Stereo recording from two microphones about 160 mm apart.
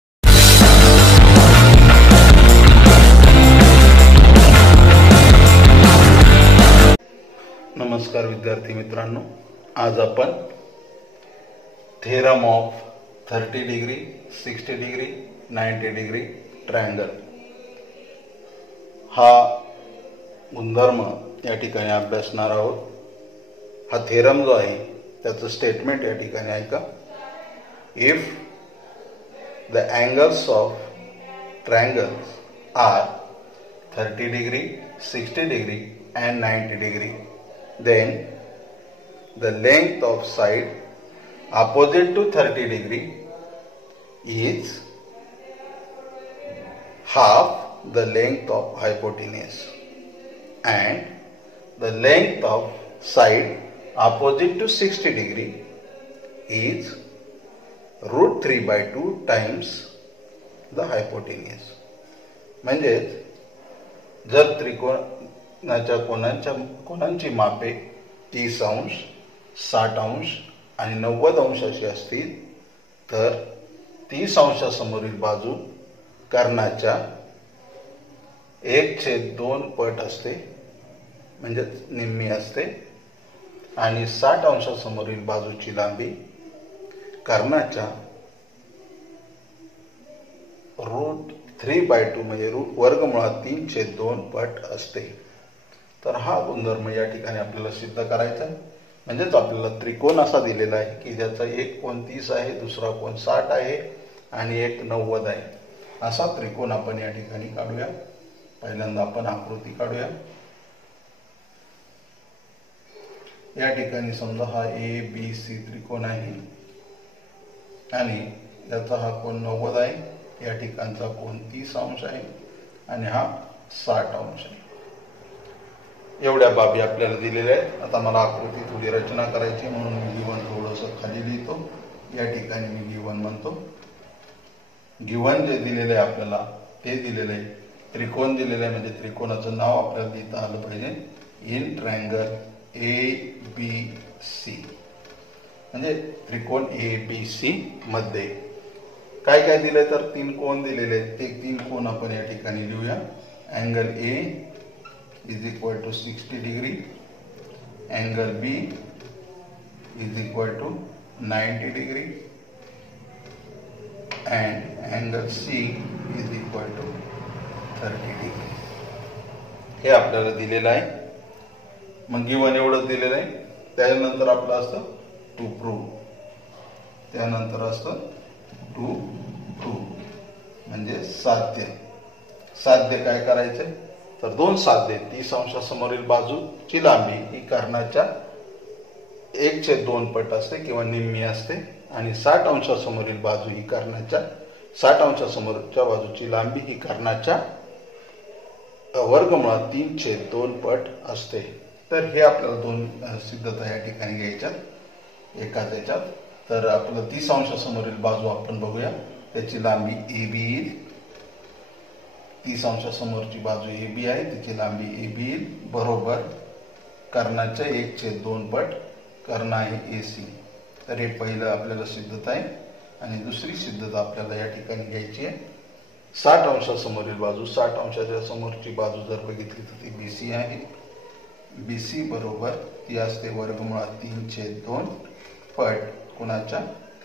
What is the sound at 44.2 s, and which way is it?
A man's voice, 25° left (ahead or behind).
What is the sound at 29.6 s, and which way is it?
A man's voice, 20° left (ahead or behind).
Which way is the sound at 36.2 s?
20° left (ahead or behind).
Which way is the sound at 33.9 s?
10° left (ahead or behind).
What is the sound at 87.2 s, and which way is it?
A man's voice, 20° left (ahead or behind).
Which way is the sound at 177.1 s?
20° left (ahead or behind).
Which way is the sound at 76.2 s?
20° left (ahead or behind).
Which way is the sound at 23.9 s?
20° left (ahead or behind).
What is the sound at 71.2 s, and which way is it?
A man's voice, 25° left (ahead or behind).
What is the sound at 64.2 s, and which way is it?
A man's voice, 10° left (ahead or behind).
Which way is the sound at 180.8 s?
20° left (ahead or behind).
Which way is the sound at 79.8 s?
25° left (ahead or behind).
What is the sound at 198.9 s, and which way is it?
A man's voice, 30° left (ahead or behind).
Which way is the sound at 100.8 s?
10° left (ahead or behind).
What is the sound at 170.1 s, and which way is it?
A man's voice, 45° left (ahead or behind).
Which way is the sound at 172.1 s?
25° left (ahead or behind).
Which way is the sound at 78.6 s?
10° left (ahead or behind).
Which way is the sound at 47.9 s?
20° left (ahead or behind).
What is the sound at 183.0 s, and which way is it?
A man's voice, 35° left (ahead or behind).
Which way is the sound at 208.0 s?
30° left (ahead or behind).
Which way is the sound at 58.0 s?
20° left (ahead or behind).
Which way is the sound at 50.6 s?
20° left (ahead or behind).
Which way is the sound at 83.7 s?
10° left (ahead or behind).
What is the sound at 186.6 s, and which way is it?
A man's voice, 35° left (ahead or behind).